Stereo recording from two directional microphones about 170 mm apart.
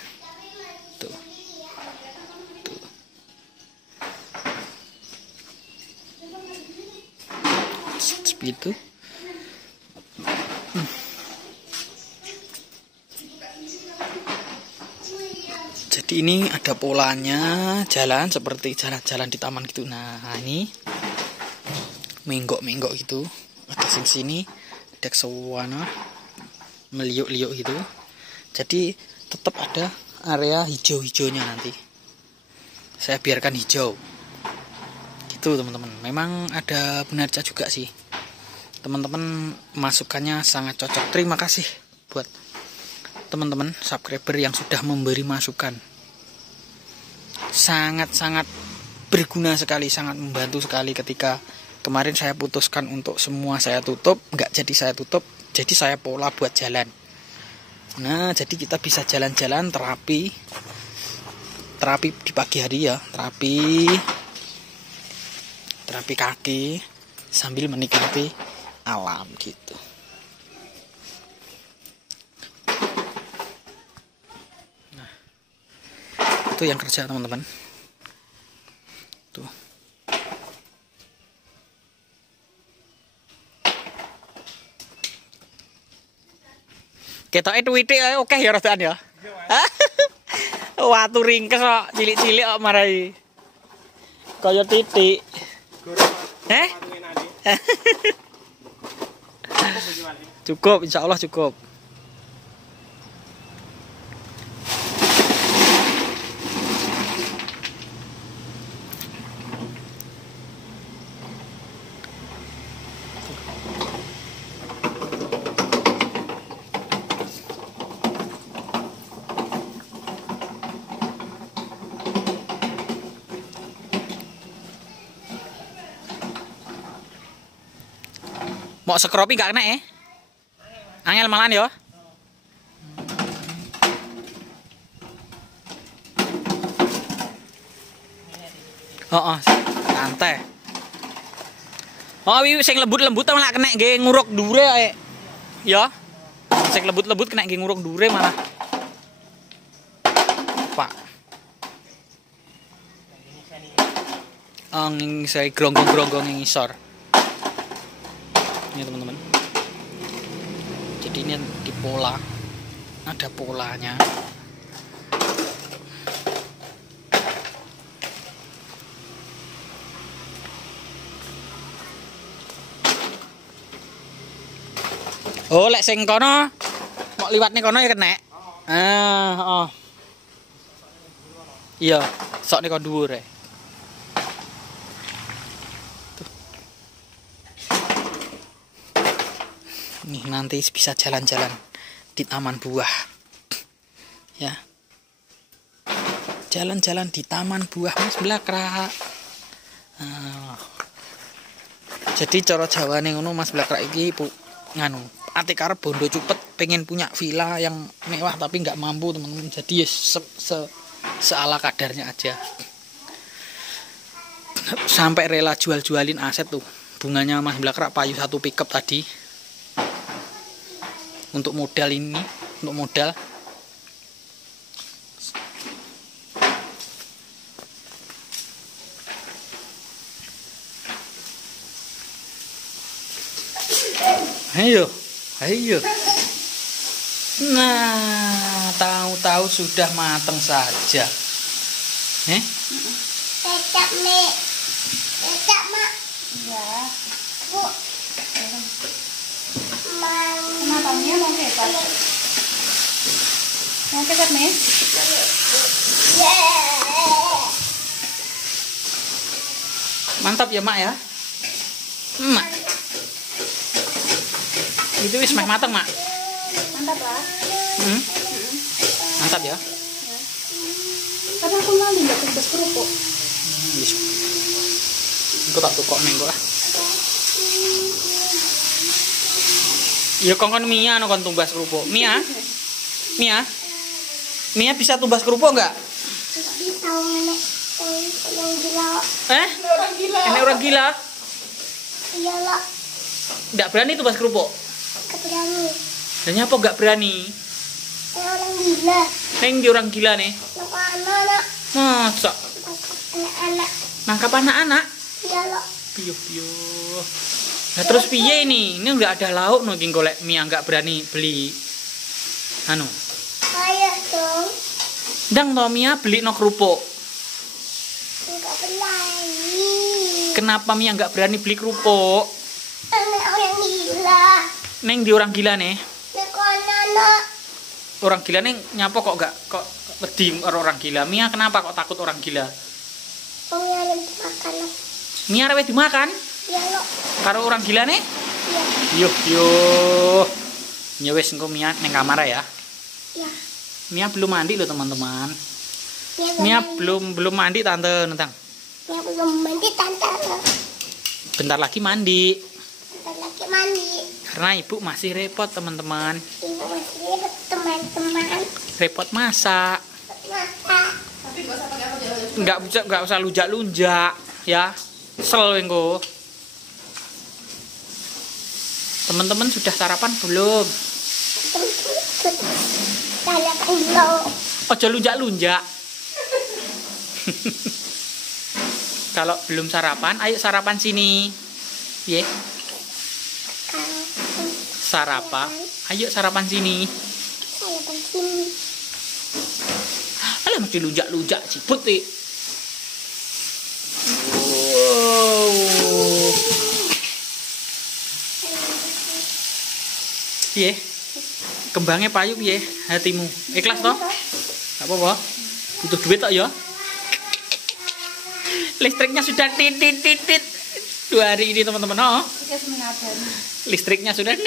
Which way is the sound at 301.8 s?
Centre (ahead or behind).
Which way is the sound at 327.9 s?
5° right (ahead or behind).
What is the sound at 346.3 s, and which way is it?
A child's voice, 20° right (ahead or behind).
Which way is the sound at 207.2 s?
15° right (ahead or behind).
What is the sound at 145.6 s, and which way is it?
Speech, 10° right (ahead or behind).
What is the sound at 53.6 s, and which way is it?
Speech, 10° right (ahead or behind).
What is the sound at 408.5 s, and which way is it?
Speech, 5° right (ahead or behind).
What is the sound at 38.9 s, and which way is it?
Speech, 5° right (ahead or behind).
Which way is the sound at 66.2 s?
10° right (ahead or behind).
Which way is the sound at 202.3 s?
20° right (ahead or behind).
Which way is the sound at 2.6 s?
5° right (ahead or behind).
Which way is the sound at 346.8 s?
10° right (ahead or behind).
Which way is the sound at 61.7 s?
15° right (ahead or behind).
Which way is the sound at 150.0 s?
10° right (ahead or behind).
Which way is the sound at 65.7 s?
Centre (ahead or behind).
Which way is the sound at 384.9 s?
Centre (ahead or behind).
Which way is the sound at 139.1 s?
10° right (ahead or behind).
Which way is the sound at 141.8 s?
5° right (ahead or behind).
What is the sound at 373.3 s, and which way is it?
A child's voice, 15° right (ahead or behind).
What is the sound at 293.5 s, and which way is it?
Speech, 5° right (ahead or behind).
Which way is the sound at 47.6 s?
5° right (ahead or behind).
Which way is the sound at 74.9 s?
10° right (ahead or behind).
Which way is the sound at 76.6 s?
15° right (ahead or behind).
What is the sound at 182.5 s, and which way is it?
Speech, 10° right (ahead or behind).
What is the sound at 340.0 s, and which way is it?
Speech, 5° right (ahead or behind).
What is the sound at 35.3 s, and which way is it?
Speech, 5° right (ahead or behind).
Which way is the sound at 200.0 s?
10° right (ahead or behind).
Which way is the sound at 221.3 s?
5° right (ahead or behind).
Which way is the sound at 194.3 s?
5° right (ahead or behind).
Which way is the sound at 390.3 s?
10° left (ahead or behind).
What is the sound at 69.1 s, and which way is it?
Speech, 35° right (ahead or behind).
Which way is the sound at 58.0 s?
20° right (ahead or behind).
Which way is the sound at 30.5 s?
35° right (ahead or behind).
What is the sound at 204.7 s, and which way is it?
Speech, 10° right (ahead or behind).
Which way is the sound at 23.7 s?
20° right (ahead or behind).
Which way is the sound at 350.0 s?
5° right (ahead or behind).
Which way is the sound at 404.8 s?
Centre (ahead or behind).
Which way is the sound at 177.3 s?
25° right (ahead or behind).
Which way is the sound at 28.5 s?
20° right (ahead or behind).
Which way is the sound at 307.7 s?
Centre (ahead or behind).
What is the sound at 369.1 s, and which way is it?
Speech, centre (ahead or behind).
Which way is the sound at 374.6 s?
5° right (ahead or behind).